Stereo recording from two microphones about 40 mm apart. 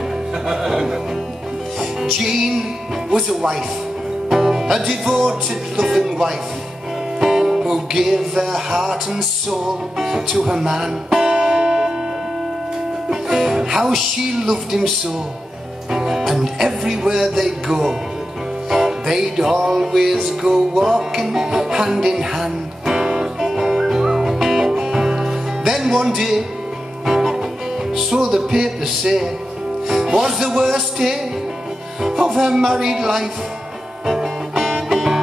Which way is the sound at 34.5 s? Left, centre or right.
Centre.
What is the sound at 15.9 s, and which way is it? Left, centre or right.
Music, centre.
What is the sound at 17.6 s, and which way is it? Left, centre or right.
Speech, centre.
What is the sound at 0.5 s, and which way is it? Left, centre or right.
Music, centre.